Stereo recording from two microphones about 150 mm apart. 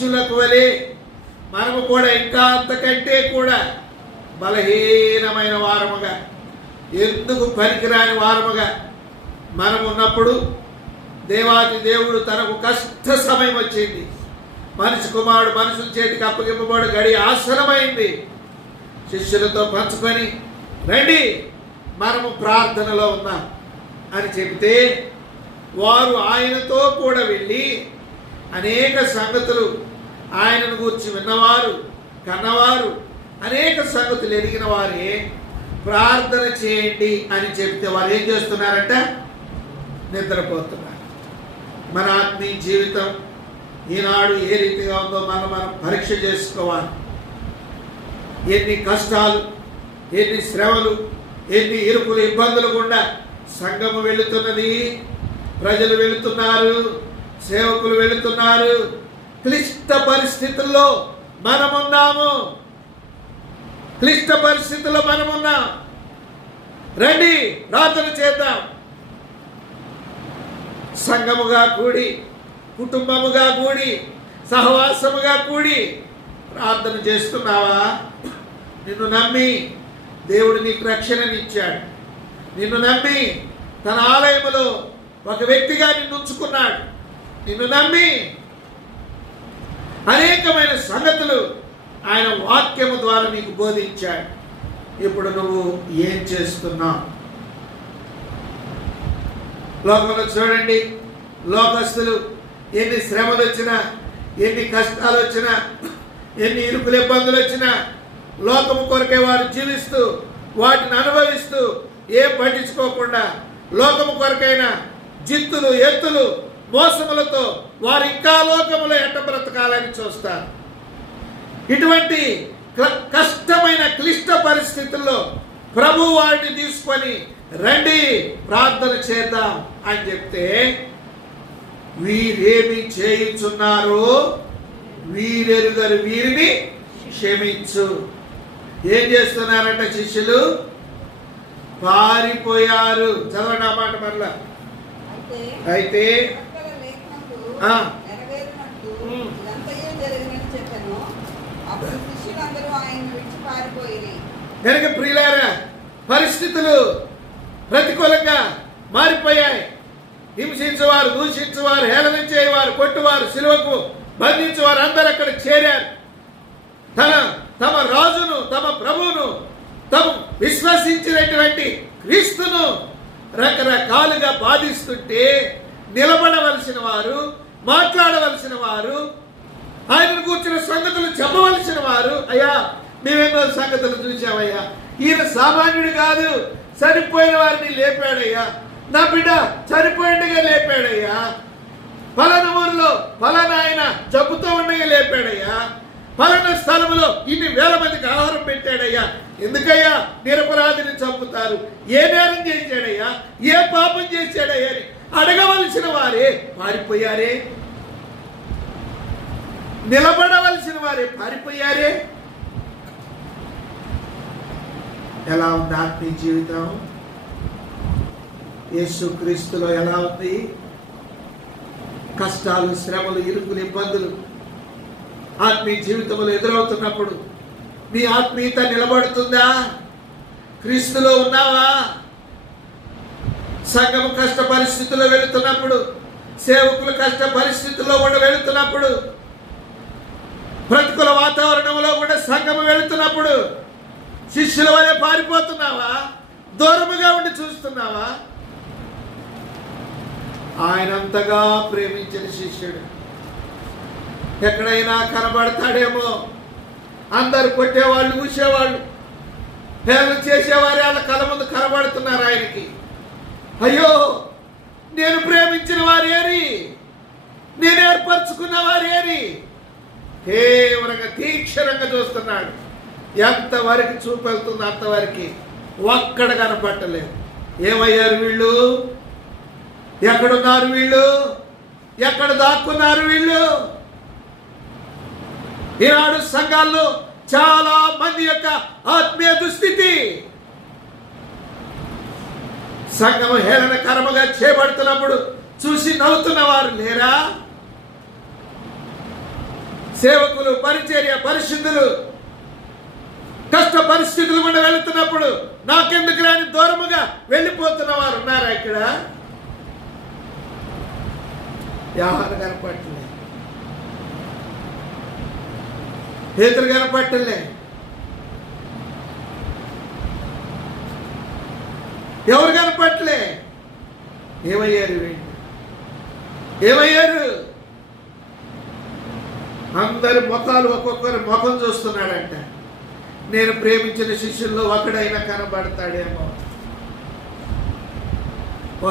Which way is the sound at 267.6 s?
10° left (ahead or behind).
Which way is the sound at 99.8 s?
15° left (ahead or behind).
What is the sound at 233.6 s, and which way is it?
A man's voice, 15° left (ahead or behind).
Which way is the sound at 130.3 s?
10° left (ahead or behind).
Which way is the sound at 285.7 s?
10° left (ahead or behind).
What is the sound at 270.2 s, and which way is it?
A man's voice, 10° left (ahead or behind).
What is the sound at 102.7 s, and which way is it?
A man's voice, 15° left (ahead or behind).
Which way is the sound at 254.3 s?
10° left (ahead or behind).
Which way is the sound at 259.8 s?
10° left (ahead or behind).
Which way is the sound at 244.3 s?
15° left (ahead or behind).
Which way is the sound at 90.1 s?
15° left (ahead or behind).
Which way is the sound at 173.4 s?
10° left (ahead or behind).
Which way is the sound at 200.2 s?
15° left (ahead or behind).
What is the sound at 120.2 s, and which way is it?
A man's voice, 10° left (ahead or behind).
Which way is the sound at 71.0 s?
15° left (ahead or behind).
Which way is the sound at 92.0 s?
15° left (ahead or behind).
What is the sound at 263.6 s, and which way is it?
A man's voice, 10° left (ahead or behind).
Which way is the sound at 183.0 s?
15° left (ahead or behind).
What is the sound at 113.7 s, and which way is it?
A man's voice, 10° left (ahead or behind).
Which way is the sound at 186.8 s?
10° left (ahead or behind).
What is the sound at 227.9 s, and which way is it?
A man's voice, 15° left (ahead or behind).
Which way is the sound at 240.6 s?
15° left (ahead or behind).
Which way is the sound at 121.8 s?
15° left (ahead or behind).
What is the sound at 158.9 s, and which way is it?
A man's voice, 10° left (ahead or behind).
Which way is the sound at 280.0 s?
15° left (ahead or behind).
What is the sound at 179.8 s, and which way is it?
A man's voice, 15° left (ahead or behind).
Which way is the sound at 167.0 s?
10° left (ahead or behind).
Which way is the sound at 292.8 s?
15° left (ahead or behind).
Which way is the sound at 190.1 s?
10° left (ahead or behind).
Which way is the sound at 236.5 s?
15° left (ahead or behind).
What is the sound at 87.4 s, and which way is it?
A man's voice, 15° left (ahead or behind).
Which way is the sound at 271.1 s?
10° left (ahead or behind).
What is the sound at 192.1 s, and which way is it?
A man's voice, 10° left (ahead or behind).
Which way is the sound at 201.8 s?
15° left (ahead or behind).